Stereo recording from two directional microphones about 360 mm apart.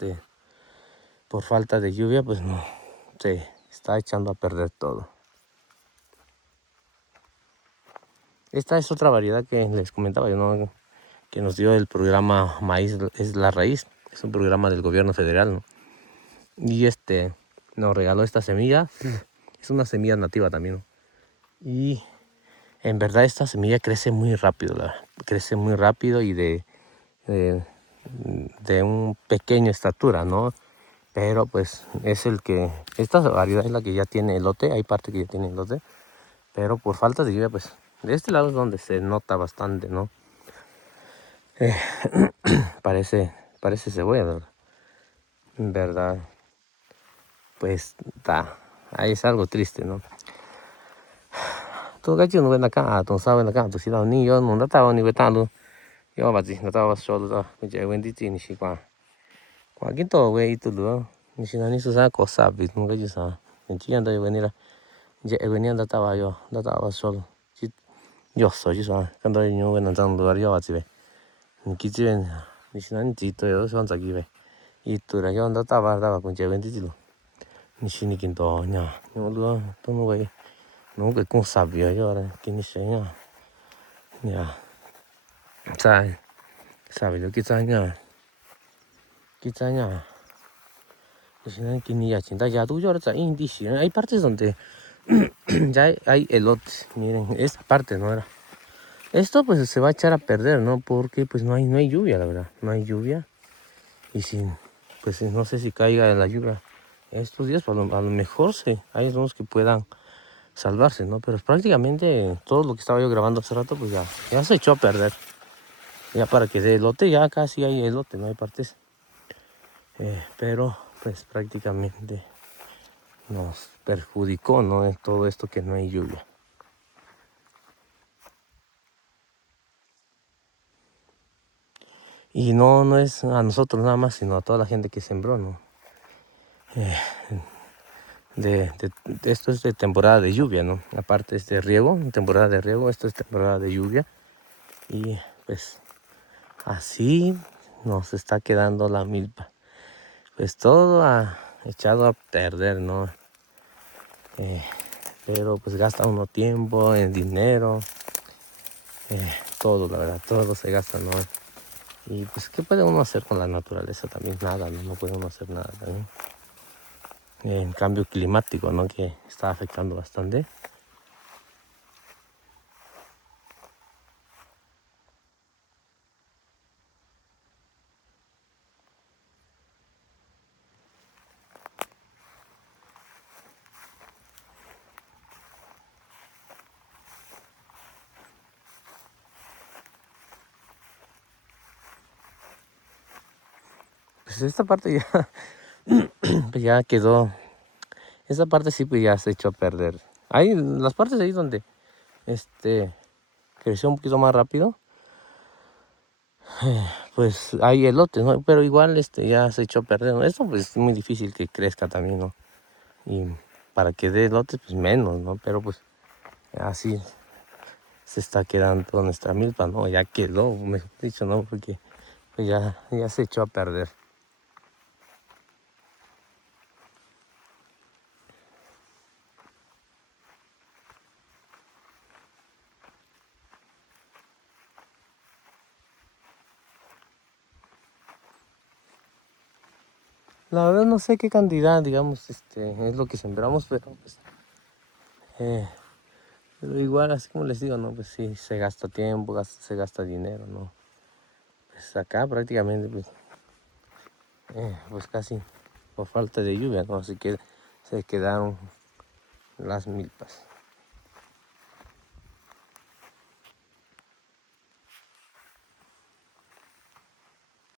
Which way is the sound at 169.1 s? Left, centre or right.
Centre.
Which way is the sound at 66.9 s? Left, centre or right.
Centre.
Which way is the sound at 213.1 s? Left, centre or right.
Right.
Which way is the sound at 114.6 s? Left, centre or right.
Right.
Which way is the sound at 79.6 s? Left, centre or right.
Right.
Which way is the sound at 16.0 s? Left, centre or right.
Right.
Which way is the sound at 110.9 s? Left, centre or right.
Right.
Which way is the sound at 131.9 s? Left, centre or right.
Right.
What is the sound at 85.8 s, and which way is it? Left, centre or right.
Speech, right.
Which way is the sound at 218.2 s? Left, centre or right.
Right.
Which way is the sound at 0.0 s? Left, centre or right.
Centre.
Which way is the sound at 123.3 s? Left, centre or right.
Right.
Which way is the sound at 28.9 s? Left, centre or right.
Centre.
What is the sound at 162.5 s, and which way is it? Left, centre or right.
Speech, right.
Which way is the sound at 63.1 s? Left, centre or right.
Centre.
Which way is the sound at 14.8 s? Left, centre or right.
Right.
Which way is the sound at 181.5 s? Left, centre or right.
Centre.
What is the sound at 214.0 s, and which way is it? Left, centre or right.
Speech, centre.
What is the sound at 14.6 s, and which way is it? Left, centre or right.
Speech, right.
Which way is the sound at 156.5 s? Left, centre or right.
Right.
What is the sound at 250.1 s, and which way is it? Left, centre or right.
Speech, right.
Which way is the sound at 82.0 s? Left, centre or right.
Centre.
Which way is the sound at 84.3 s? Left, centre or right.
Centre.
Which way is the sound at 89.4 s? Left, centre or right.
Centre.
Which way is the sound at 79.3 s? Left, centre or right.
Right.